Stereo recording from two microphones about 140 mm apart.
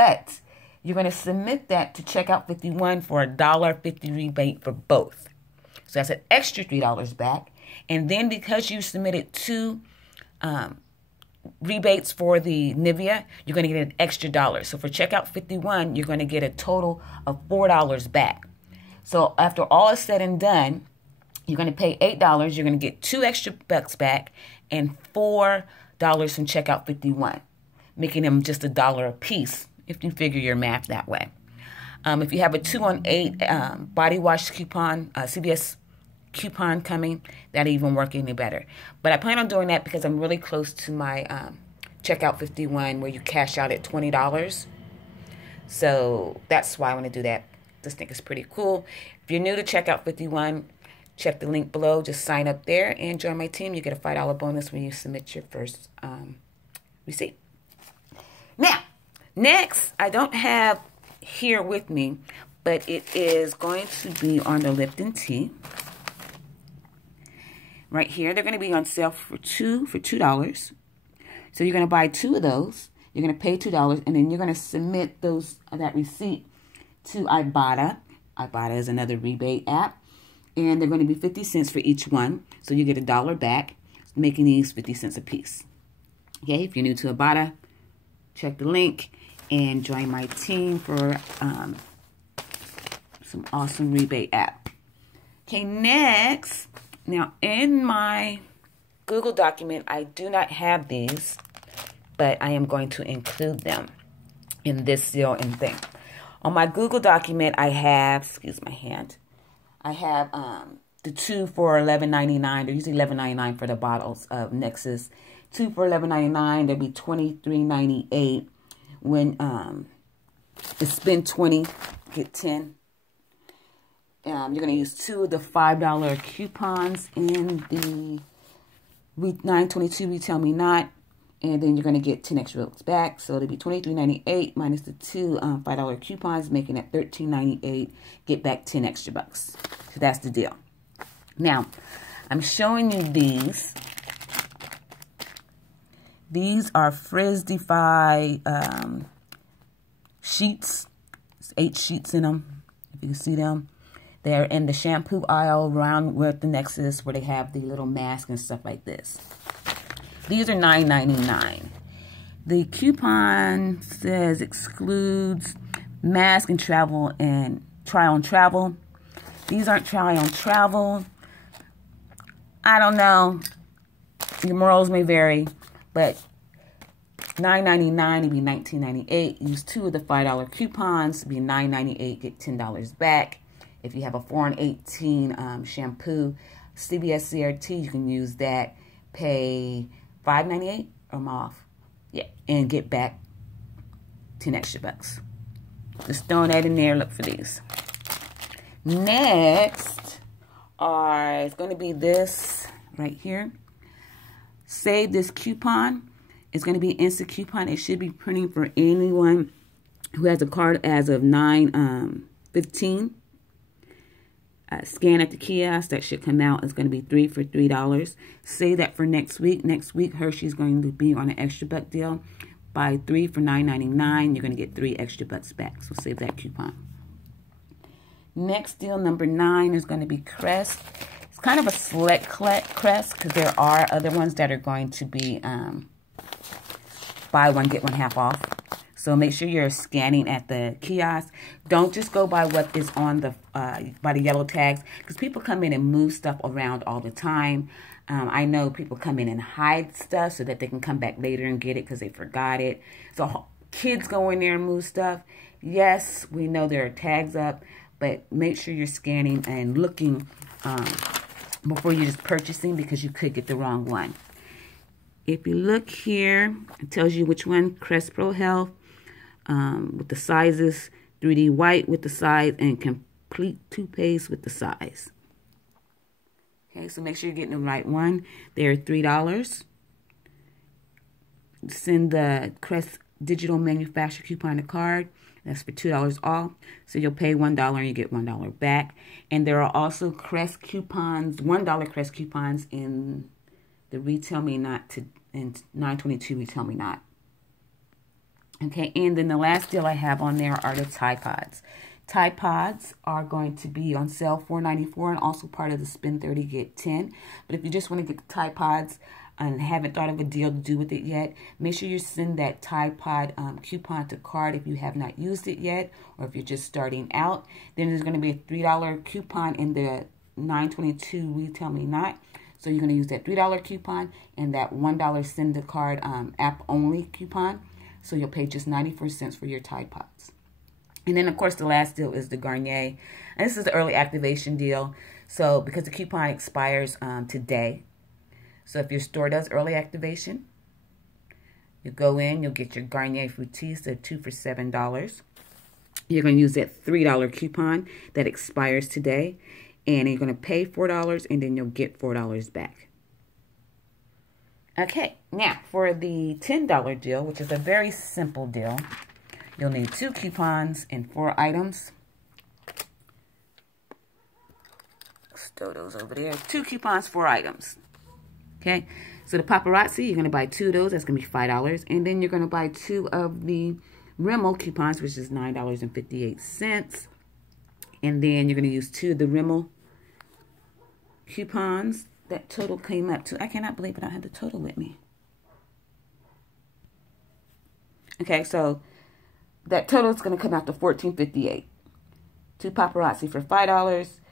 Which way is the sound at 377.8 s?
5° right (ahead or behind).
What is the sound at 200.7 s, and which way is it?
A woman's voice, 35° left (ahead or behind).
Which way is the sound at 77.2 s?
30° left (ahead or behind).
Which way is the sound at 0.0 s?
15° left (ahead or behind).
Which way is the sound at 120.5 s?
40° left (ahead or behind).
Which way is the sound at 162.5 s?
20° left (ahead or behind).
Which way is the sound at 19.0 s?
10° left (ahead or behind).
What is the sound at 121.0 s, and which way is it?
Speech, 25° left (ahead or behind).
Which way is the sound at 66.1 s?
5° left (ahead or behind).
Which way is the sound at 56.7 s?
5° left (ahead or behind).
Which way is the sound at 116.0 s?
25° left (ahead or behind).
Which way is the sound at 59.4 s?
10° left (ahead or behind).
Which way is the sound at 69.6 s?
15° left (ahead or behind).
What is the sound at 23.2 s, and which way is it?
A woman's voice, centre (ahead or behind).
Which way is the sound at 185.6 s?
20° left (ahead or behind).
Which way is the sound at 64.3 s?
15° left (ahead or behind).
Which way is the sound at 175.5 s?
20° left (ahead or behind).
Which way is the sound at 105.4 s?
20° left (ahead or behind).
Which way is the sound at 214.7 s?
15° left (ahead or behind).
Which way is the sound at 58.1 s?
15° left (ahead or behind).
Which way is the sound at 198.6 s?
25° left (ahead or behind).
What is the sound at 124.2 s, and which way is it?
Speech, 25° left (ahead or behind).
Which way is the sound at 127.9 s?
30° left (ahead or behind).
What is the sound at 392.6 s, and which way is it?
Speech, 10° left (ahead or behind).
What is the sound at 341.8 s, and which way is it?
Speech, 20° right (ahead or behind).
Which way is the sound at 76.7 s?
20° left (ahead or behind).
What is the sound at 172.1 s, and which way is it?
Chewing, 20° left (ahead or behind).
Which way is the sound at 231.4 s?
10° left (ahead or behind).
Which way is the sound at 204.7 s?
25° left (ahead or behind).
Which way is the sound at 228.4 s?
35° left (ahead or behind).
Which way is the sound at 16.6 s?
15° left (ahead or behind).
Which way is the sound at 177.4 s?
20° left (ahead or behind).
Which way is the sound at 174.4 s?
15° left (ahead or behind).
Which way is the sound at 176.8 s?
15° right (ahead or behind).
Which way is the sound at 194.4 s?
25° left (ahead or behind).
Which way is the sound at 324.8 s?
30° right (ahead or behind).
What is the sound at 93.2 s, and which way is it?
Speech, 15° left (ahead or behind).